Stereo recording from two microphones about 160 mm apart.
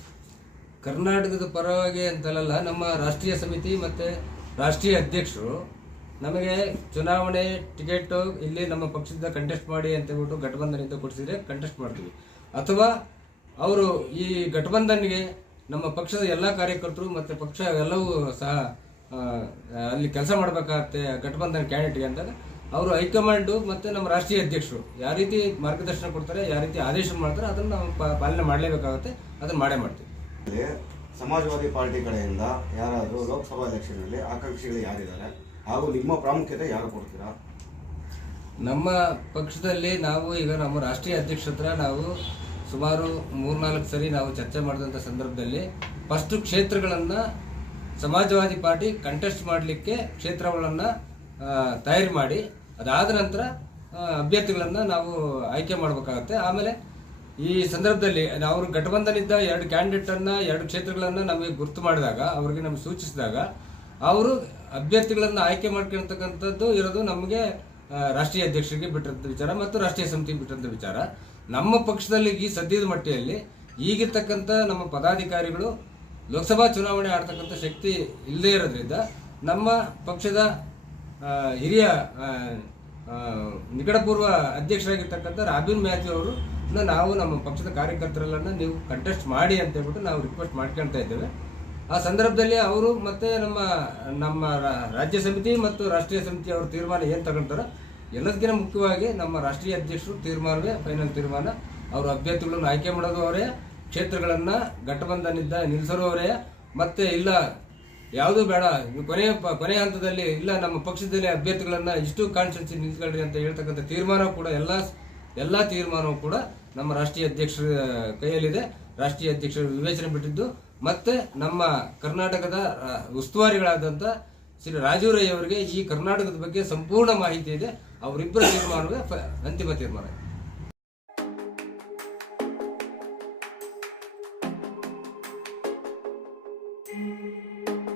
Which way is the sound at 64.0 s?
10° left (ahead or behind).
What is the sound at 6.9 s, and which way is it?
Speech, 5° left (ahead or behind).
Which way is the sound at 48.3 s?
5° left (ahead or behind).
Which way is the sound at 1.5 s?
5° left (ahead or behind).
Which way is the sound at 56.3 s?
5° left (ahead or behind).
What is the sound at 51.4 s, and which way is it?
Speech, 5° left (ahead or behind).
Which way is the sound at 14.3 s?
5° left (ahead or behind).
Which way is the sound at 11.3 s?
5° left (ahead or behind).